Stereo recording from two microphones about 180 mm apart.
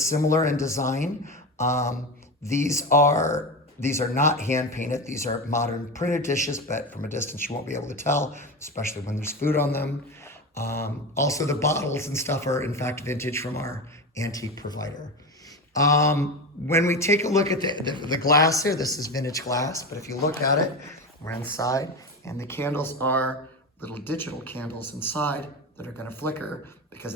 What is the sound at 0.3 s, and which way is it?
Speech, 15° left (ahead or behind).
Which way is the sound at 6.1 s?
45° left (ahead or behind).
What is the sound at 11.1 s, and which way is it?
Speech, 15° left (ahead or behind).